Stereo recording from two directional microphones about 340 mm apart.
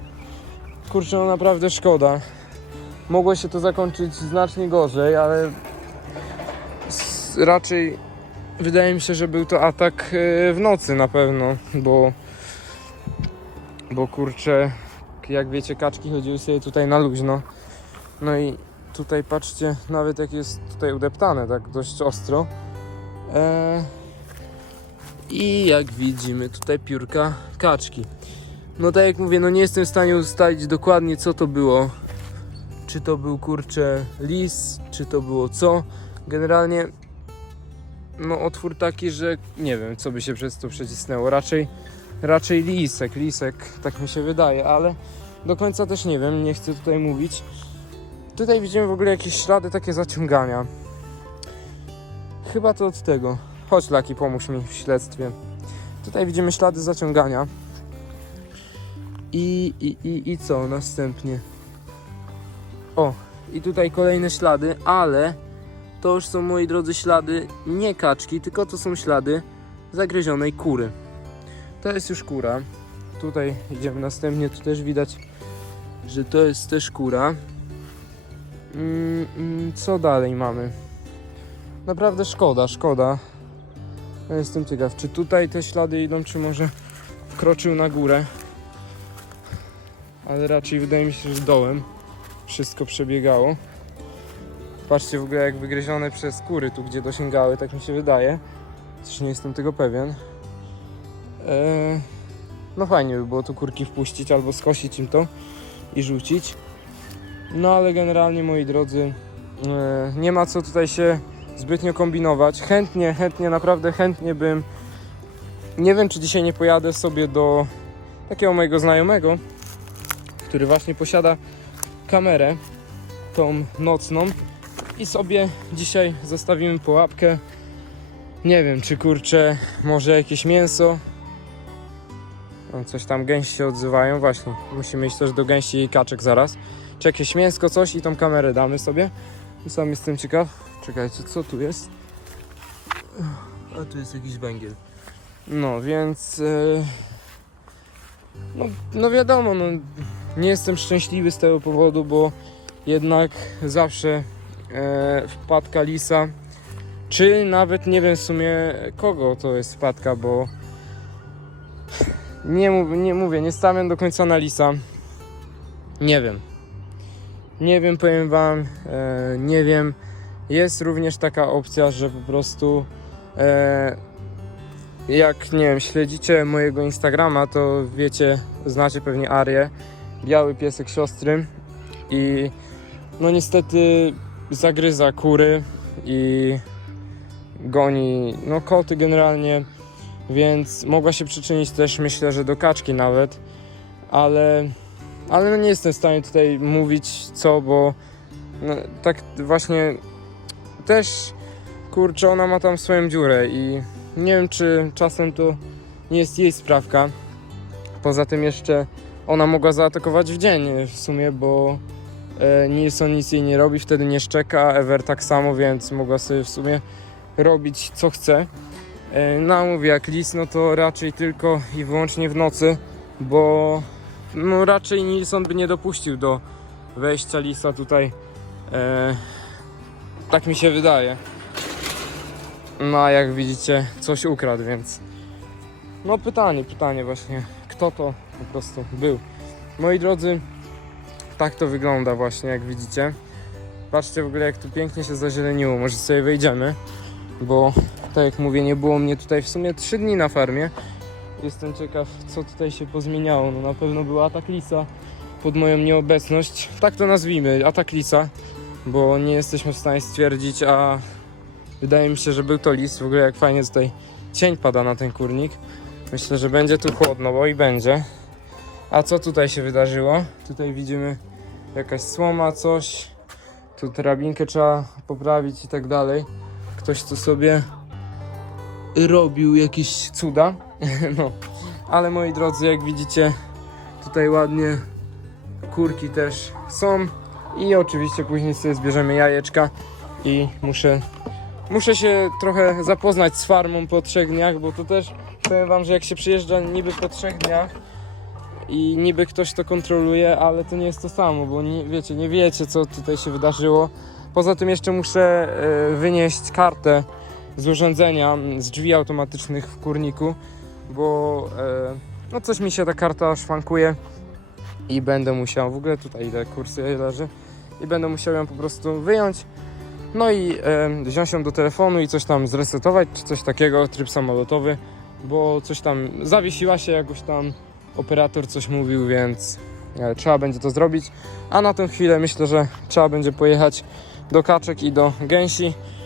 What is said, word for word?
Kurczę, no naprawdę szkoda. Mogło się to zakończyć znacznie gorzej, ale raczej wydaje mi się, że był to atak w nocy na pewno, bo bo kurczę, jak wiecie, kaczki chodziły sobie tutaj na luźno. No i tutaj patrzcie, nawet jak jest tutaj udeptane tak dość ostro. Eee, I jak widzimy tutaj piórka kaczki. No tak jak mówię, no nie jestem w stanie ustalić dokładnie, co to było. Czy to był, kurczę, lis, czy to było co. Generalnie no otwór taki, że nie wiem, co by się przez to przecisnęło. Raczej, raczej lisek, lisek, tak mi się wydaje, ale do końca też nie wiem, nie chcę tutaj mówić. Tutaj widzimy w ogóle jakieś ślady takie zaciągania. Chyba to od tego. Chodź, Laki, pomóż mi w śledztwie. Tutaj widzimy ślady zaciągania. I, i, i, i co następnie? O, i tutaj kolejne ślady, ale to już są, moi drodzy, ślady nie kaczki, tylko to są ślady zagryzionej kury. To jest już kura. Tutaj idziemy następnie, tu też widać, że to jest też kura. Mm, mm, co dalej mamy? Naprawdę szkoda, szkoda. Ja jestem ciekaw, czy tutaj te ślady idą, czy może wkroczył na górę. Ale raczej wydaje mi się, że dołem wszystko przebiegało. Patrzcie w ogóle, jak wygryzione przez kury tu, gdzie dosięgały, tak mi się wydaje. Też nie jestem tego pewien. Eee, no fajnie by było tu kurki wpuścić albo skosić im to i rzucić. No ale generalnie, moi drodzy, e, nie ma co tutaj się zbytnio kombinować. Chętnie, chętnie, naprawdę chętnie bym... Nie wiem, czy dzisiaj nie pojadę sobie do takiego mojego znajomego, który właśnie posiada kamerę, tą nocną, i sobie dzisiaj zostawimy pułapkę. Nie wiem, czy kurczę, może jakieś mięso. O, coś tam, gęsi się odzywają, właśnie. Musimy iść też do gęsi i kaczek zaraz. Czy jakieś mięsko, coś, i tą kamerę damy sobie. Sam jestem ciekaw. Czekajcie, co tu jest? A tu jest jakiś węgiel. No, więc... Yy... No, no wiadomo, no, nie jestem szczęśliwy z tego powodu, bo jednak zawsze e, wpadka lisa, czy nawet nie wiem w sumie kogo to jest wpadka, bo nie, mów, nie mówię, nie stawiam do końca na lisa. Nie wiem. Nie wiem, powiem wam, e, nie wiem. Jest również taka opcja, że po prostu e, jak, nie wiem, śledzicie mojego Instagrama, to wiecie, znacie pewnie Arię, biały piesek siostry, i no niestety zagryza kury i goni no koty generalnie, więc mogła się przyczynić też, myślę, że do kaczki nawet, ale, ale no nie jestem w stanie tutaj mówić co, bo no, tak właśnie też, kurczę, ona ma tam swoją dziurę i nie wiem, czy czasem to nie jest jej sprawka. Poza tym jeszcze ona mogła zaatakować w dzień w sumie, bo e, Nilsson nic jej nie robi, wtedy nie szczeka, Ever tak samo, więc mogła sobie w sumie robić co chce. E, no mówię, jak lis, no to raczej tylko i wyłącznie w nocy, bo no, raczej Nilsson by nie dopuścił do wejścia lisa tutaj. E, tak mi się wydaje. No a jak widzicie, coś ukradł, więc no pytanie, pytanie właśnie, kto to po prostu był. Moi drodzy, tak to wygląda właśnie, jak widzicie. Patrzcie w ogóle, jak tu pięknie się zazieleniło. Może sobie wejdziemy, bo tak jak mówię, nie było mnie tutaj w sumie trzy dni na farmie. Jestem ciekaw, co tutaj się pozmieniało. No na pewno był atak lisa pod moją nieobecność. Tak to nazwijmy, atak lisa, bo nie jesteśmy w stanie stwierdzić, a wydaje mi się, że był to lis. W ogóle jak fajnie tutaj cień pada na ten kurnik. Myślę, że będzie tu chłodno, bo i będzie. A co tutaj się wydarzyło? Tutaj widzimy jakaś słoma, coś. Tu drabinkę trzeba poprawić i tak dalej. Ktoś tu sobie robił jakieś cuda. No. Ale moi drodzy, jak widzicie, tutaj ładnie kurki też są. I oczywiście później sobie zbierzemy jajeczka. I muszę, muszę się trochę zapoznać z farmą po trzech dniach, bo to też powiem wam, że jak się przyjeżdża niby po trzech dniach i niby ktoś to kontroluje, ale to nie jest to samo, bo nie wiecie, nie wiecie, co tutaj się wydarzyło. Poza tym jeszcze muszę y, wynieść kartę z urządzenia, z drzwi automatycznych w kurniku, bo y, no coś mi się ta karta szwankuje i będę musiał, w ogóle tutaj ile kursy leży, i będę musiał ją po prostu wyjąć, no i y, wziąć ją do telefonu i coś tam zresetować, czy coś takiego, tryb samolotowy, bo coś tam zawiesiła się, jakoś tam operator coś mówił, więc e, trzeba będzie to zrobić. A na tę chwilę myślę, że trzeba będzie pojechać do kaczek i do gęsi.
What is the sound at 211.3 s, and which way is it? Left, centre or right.
Speech, left.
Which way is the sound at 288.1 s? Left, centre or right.
Centre.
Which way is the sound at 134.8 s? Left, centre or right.
Centre.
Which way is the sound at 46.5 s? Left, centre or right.
Left.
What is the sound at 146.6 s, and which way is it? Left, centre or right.
Speech, centre.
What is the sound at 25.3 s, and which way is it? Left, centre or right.
Speech, centre.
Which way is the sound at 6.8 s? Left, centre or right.
Centre.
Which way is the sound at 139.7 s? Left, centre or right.
Centre.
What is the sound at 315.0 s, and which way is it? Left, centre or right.
Speech, centre.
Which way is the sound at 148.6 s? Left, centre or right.
Centre.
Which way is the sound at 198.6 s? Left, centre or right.
Left.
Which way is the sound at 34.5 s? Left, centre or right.
Left.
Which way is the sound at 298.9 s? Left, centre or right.
Centre.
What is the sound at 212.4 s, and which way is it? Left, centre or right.
Speech, left.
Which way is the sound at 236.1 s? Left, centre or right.
Centre.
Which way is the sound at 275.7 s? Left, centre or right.
Left.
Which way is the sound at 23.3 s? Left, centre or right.
Centre.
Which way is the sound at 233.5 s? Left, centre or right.
Centre.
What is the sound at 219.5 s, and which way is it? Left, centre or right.
Speech, centre.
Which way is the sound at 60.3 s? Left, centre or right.
Centre.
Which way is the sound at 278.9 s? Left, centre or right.
Centre.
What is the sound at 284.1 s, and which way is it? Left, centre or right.
Speech, centre.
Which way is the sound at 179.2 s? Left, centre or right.
Centre.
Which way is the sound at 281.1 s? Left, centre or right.
Centre.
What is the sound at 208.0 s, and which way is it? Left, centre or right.
Speech, centre.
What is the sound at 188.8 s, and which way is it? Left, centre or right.
Speech, centre.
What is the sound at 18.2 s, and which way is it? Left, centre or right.
Speech, centre.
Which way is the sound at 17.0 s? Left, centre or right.
Left.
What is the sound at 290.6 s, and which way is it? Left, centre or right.
Speech, left.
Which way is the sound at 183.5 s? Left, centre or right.
Centre.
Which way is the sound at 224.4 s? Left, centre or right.
Centre.